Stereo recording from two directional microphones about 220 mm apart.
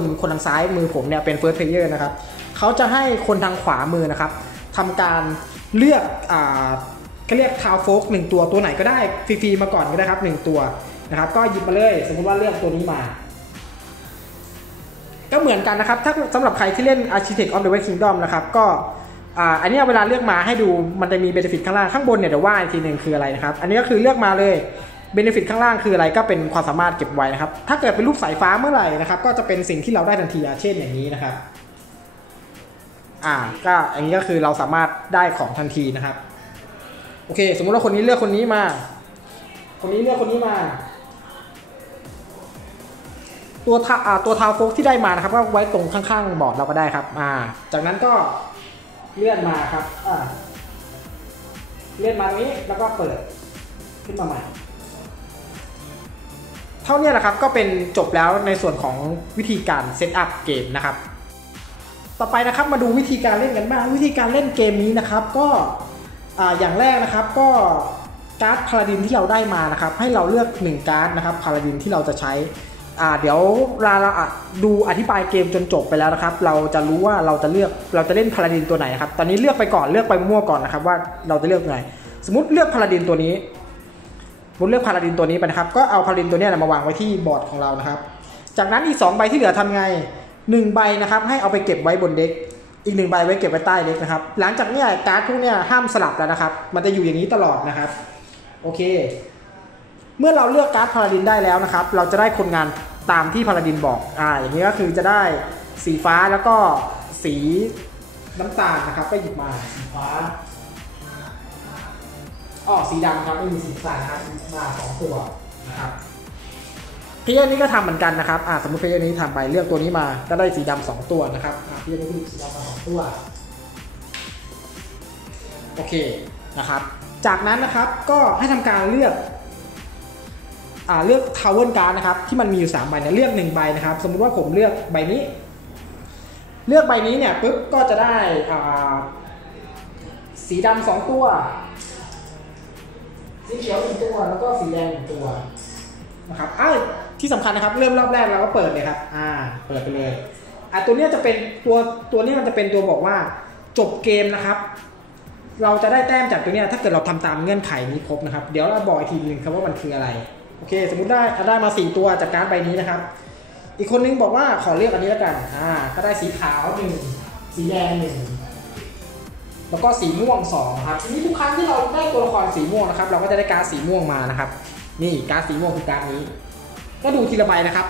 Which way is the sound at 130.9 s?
40° left (ahead or behind).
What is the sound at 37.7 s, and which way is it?
A woman's voice, 15° left (ahead or behind).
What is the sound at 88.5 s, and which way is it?
Speech, 15° left (ahead or behind).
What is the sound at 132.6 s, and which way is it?
Speech, 45° left (ahead or behind).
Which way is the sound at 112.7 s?
45° left (ahead or behind).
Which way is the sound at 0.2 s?
15° left (ahead or behind).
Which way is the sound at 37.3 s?
35° left (ahead or behind).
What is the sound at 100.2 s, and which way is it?
A woman's voice, 30° left (ahead or behind).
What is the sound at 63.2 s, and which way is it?
A woman's voice, 25° left (ahead or behind).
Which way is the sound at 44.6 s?
5° right (ahead or behind).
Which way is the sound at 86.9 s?
30° left (ahead or behind).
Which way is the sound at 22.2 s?
5° left (ahead or behind).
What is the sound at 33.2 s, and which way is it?
Speech, centre (ahead or behind).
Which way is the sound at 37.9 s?
Centre (ahead or behind).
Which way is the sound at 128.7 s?
45° left (ahead or behind).